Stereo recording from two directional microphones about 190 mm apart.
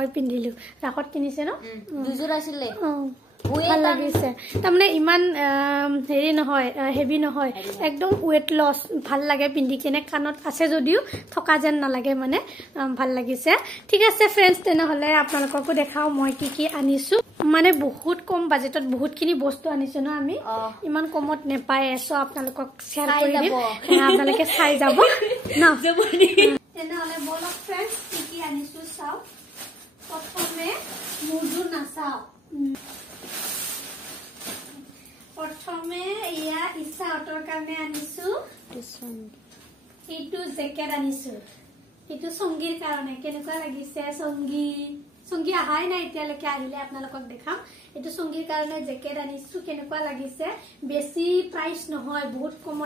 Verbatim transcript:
পিন্ধিলো ৰাখত কিনিছে ন দুজোৰ আছিলে ভাল লাগিছে তাৰমানে ইমান হেৰি নহয় হেভি নহয় একদম ওয়েট লস ভাল লাগে পিন্ধি কিনে কানত আছে যদিও থকা যেন নালাগে মানে ভাল লাগিছে ঠিক আছে ফ্ৰেন্ডছ তেনেহলে আপোনালোককো দেখাও মই কি কি আনিছো মানে বহুত কম বাজেটত বহুত কিনি বস্তু আনিছো ন আমি ইমান কমত নেপায় সো আপোনালোকক শেয়াৰ কৰি দিম আপোনালোকে চাই যাব না তেনেহলে বলক ফ্ৰেন্ডছ কি কি আনিছো চাও প্ৰথমে মুজু নাচাও প্ৰথমে ইয়া ইচ্ছা অটৰ কাৰণে আনিছো এইটো জেকেট আনিছো এইটো সংগীৰ কাৰণে কেনেকুৱা লাগিছে সংগী সংগী আহাই নাই এতিয়ালৈকে আহিলে আপোনালোকক দেখাম এইটো সংগীৰ কাৰণে জেকেট আনিছো কেনেকুৱা লাগিছে বেছি প্ৰাইস নহয় বহুত কম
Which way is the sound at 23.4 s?
5° right (ahead or behind).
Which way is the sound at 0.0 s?
10° right (ahead or behind).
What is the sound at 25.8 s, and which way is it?
A woman's voice, 40° left (ahead or behind).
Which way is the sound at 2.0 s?
15° left (ahead or behind).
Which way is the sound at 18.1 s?
5° left (ahead or behind).